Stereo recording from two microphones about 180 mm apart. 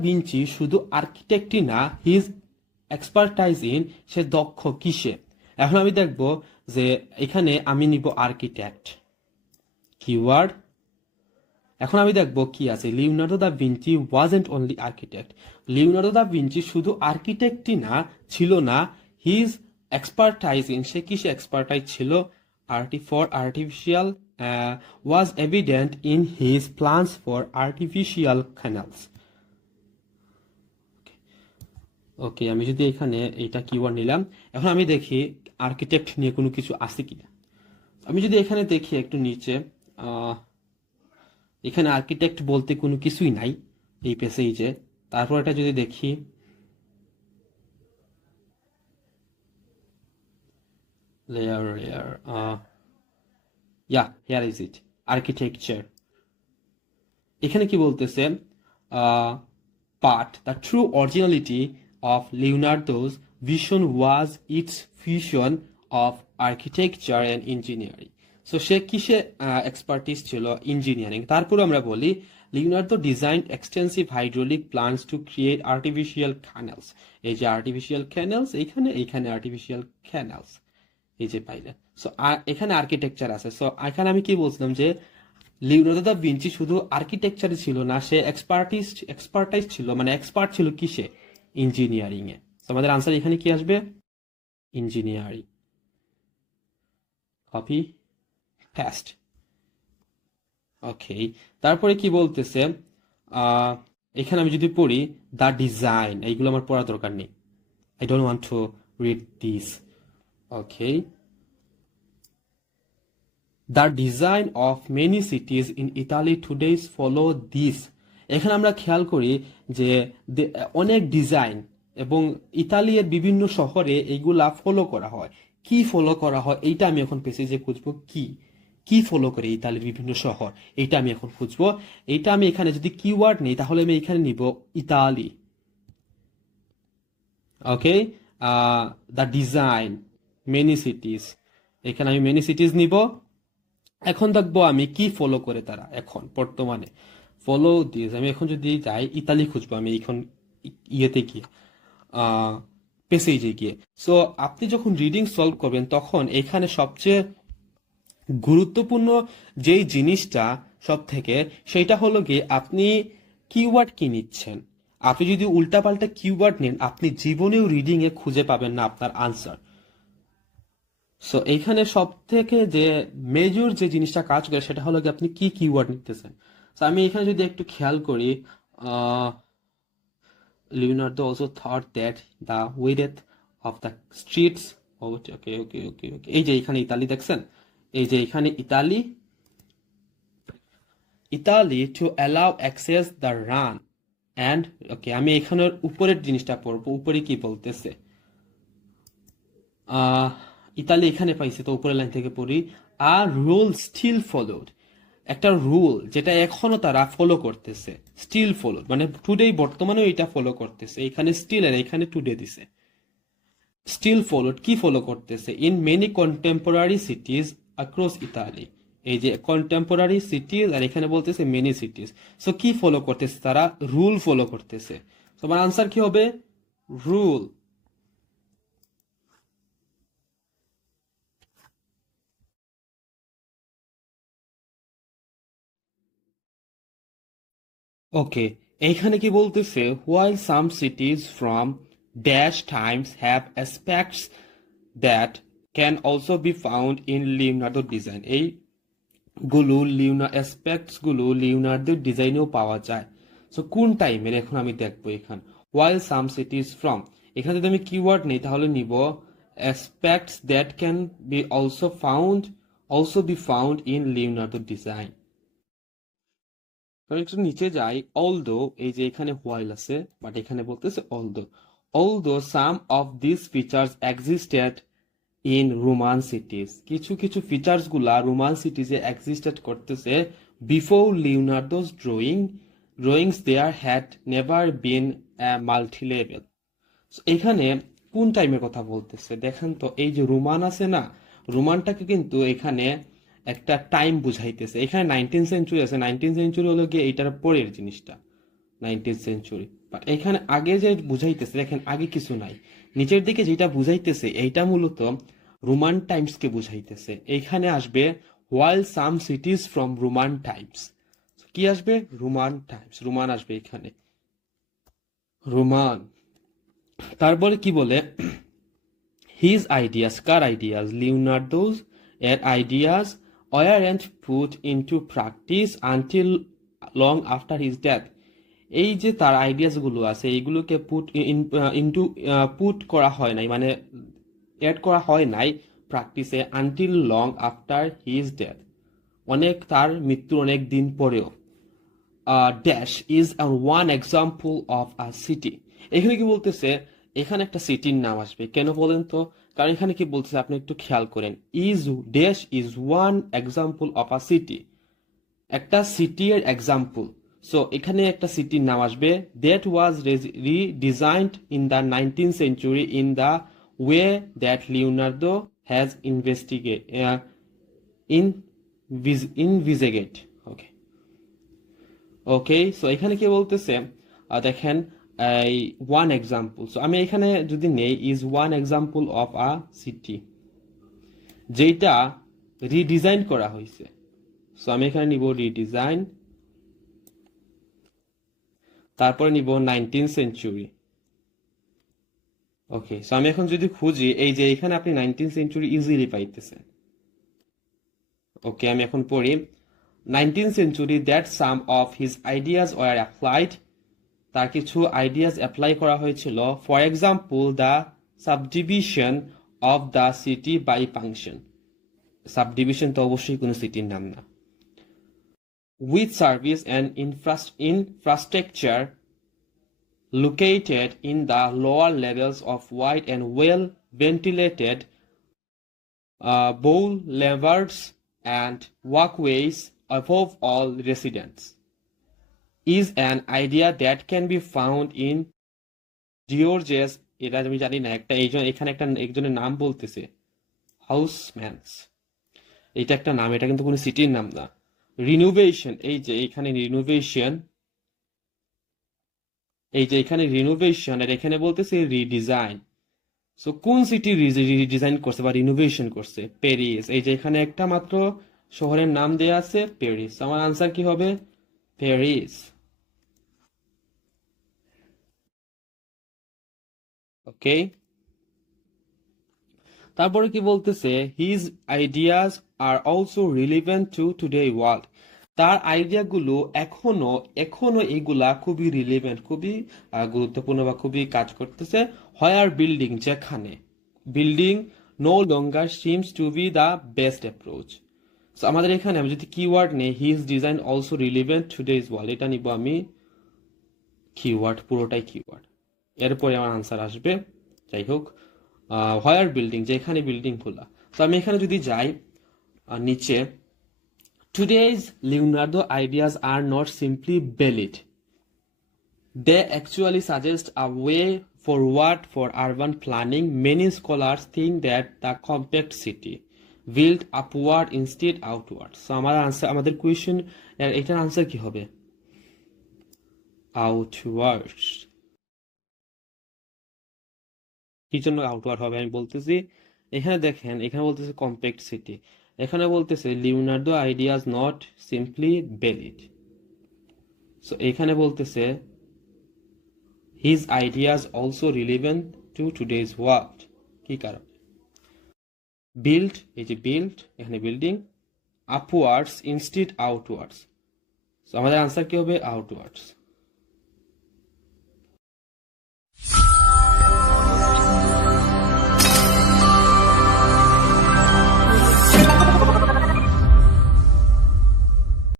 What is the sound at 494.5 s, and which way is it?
Speech, 40° left (ahead or behind).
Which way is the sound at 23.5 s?
35° left (ahead or behind).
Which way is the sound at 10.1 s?
30° left (ahead or behind).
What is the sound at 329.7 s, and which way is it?
Speech, 35° left (ahead or behind).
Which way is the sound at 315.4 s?
40° left (ahead or behind).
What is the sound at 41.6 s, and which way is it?
Speech, 35° left (ahead or behind).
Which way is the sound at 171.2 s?
35° left (ahead or behind).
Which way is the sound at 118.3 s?
35° left (ahead or behind).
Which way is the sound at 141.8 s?
30° left (ahead or behind).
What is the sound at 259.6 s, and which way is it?
Speech, 35° left (ahead or behind).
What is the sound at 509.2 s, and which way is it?
Speech, 40° left (ahead or behind).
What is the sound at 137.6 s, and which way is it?
A man's voice, 30° left (ahead or behind).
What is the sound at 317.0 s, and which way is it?
Speech, 35° left (ahead or behind).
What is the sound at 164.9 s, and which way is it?
Speech, 35° left (ahead or behind).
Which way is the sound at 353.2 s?
35° left (ahead or behind).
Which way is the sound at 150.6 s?
30° left (ahead or behind).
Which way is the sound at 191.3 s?
40° left (ahead or behind).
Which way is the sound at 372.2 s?
40° left (ahead or behind).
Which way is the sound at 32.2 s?
30° left (ahead or behind).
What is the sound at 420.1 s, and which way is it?
Speech, 40° left (ahead or behind).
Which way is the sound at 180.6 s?
30° left (ahead or behind).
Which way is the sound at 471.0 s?
35° left (ahead or behind).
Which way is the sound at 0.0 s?
30° left (ahead or behind).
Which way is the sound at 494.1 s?
40° left (ahead or behind).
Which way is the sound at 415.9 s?
40° left (ahead or behind).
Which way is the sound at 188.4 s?
35° left (ahead or behind).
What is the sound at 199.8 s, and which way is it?
Speech, 40° left (ahead or behind).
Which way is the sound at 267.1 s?
40° left (ahead or behind).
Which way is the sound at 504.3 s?
45° left (ahead or behind).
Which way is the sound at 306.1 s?
40° left (ahead or behind).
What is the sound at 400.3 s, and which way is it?
Speech, 40° left (ahead or behind).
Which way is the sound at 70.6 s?
40° left (ahead or behind).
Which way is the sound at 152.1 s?
40° left (ahead or behind).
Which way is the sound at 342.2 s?
35° left (ahead or behind).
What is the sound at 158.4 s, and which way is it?
Speech, 35° left (ahead or behind).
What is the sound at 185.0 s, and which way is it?
Speech, 30° left (ahead or behind).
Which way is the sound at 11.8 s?
30° left (ahead or behind).